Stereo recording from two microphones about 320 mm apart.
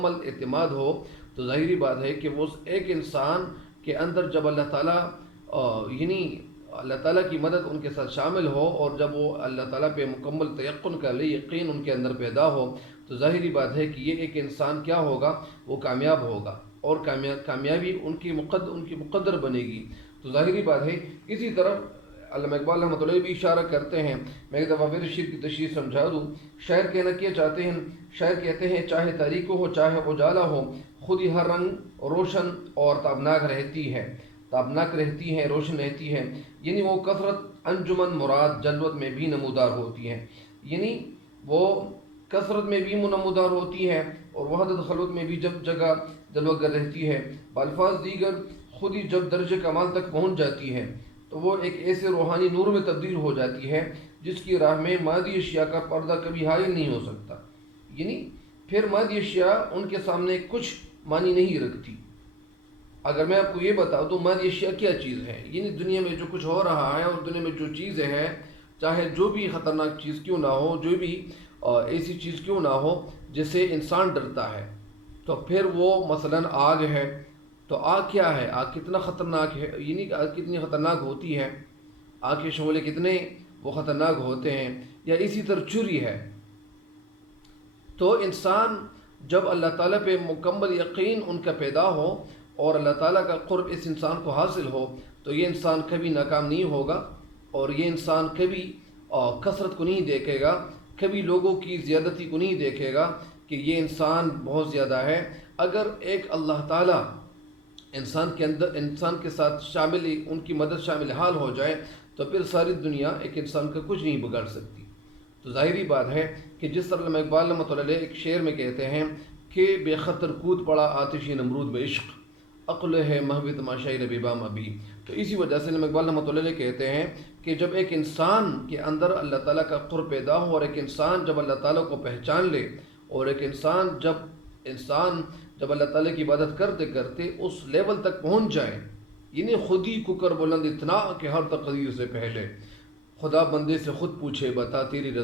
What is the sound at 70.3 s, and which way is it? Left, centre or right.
Speech, centre.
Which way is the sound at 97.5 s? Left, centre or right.
Centre.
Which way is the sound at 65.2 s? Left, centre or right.
Centre.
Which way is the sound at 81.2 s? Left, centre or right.
Centre.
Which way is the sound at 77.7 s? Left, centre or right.
Centre.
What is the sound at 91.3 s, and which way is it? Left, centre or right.
A man's voice, centre.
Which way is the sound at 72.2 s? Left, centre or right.
Centre.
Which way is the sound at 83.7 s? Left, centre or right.
Centre.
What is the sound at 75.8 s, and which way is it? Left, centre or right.
Speech, centre.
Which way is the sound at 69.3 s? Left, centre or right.
Centre.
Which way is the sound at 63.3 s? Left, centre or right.
Centre.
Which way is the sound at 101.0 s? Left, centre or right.
Centre.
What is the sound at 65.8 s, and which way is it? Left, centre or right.
A man's voice, centre.